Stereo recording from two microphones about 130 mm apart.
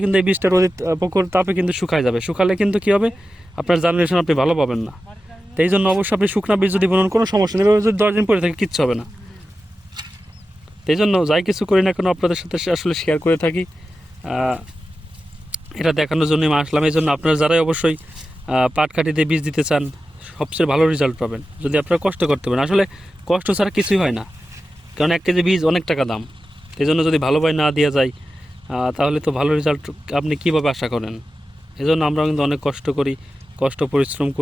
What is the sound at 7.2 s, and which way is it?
Speech, 30° right (ahead or behind).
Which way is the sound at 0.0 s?
10° right (ahead or behind).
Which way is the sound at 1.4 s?
15° right (ahead or behind).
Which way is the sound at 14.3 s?
5° right (ahead or behind).